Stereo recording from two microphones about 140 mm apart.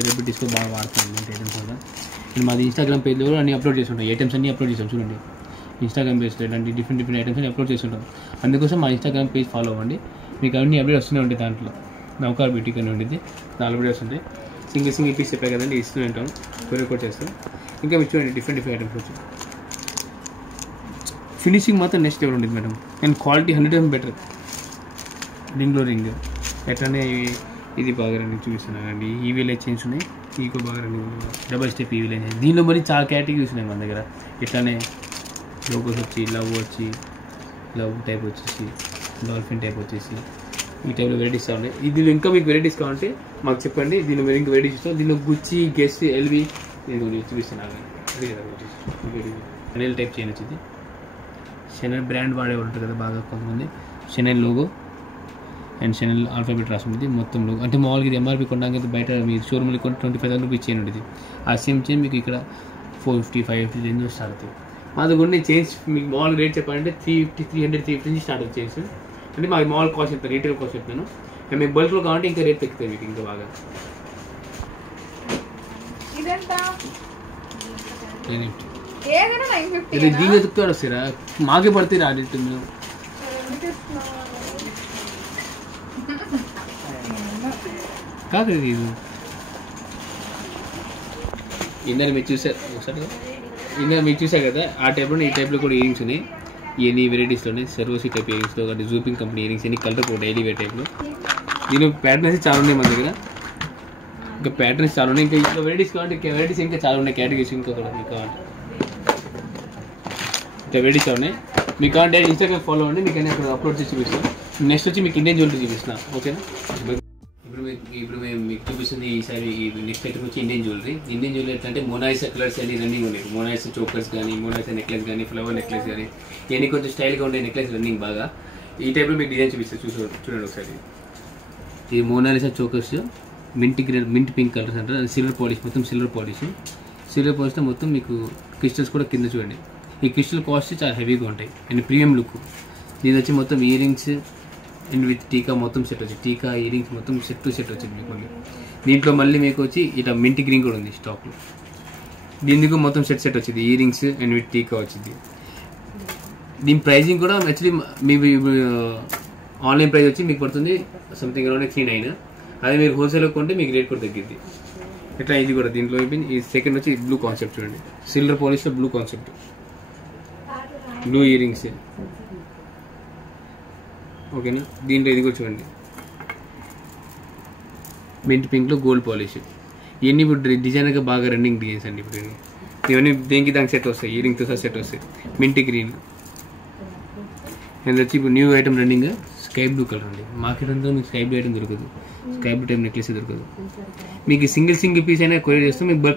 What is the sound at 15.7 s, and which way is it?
Speech, centre (ahead or behind).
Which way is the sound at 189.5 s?
35° left (ahead or behind).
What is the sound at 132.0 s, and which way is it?
Speech, 35° left (ahead or behind).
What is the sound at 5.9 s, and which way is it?
Speech, 35° right (ahead or behind).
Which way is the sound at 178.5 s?
10° left (ahead or behind).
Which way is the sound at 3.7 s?
25° right (ahead or behind).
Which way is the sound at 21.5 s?
35° left (ahead or behind).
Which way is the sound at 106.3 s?
40° left (ahead or behind).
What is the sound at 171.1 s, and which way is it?
Speech, 45° left (ahead or behind).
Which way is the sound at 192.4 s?
85° left.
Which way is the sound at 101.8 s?
40° left (ahead or behind).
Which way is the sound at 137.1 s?
35° left (ahead or behind).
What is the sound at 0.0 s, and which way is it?
Speech, 20° left (ahead or behind).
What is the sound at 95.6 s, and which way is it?
Speech, 55° left (ahead or behind).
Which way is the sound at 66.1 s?
15° left (ahead or behind).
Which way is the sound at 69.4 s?
15° left (ahead or behind).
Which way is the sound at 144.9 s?
20° left (ahead or behind).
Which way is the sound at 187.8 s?
15° left (ahead or behind).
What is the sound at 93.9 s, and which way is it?
Speech, 50° left (ahead or behind).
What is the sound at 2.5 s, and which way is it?
Speech, 20° left (ahead or behind).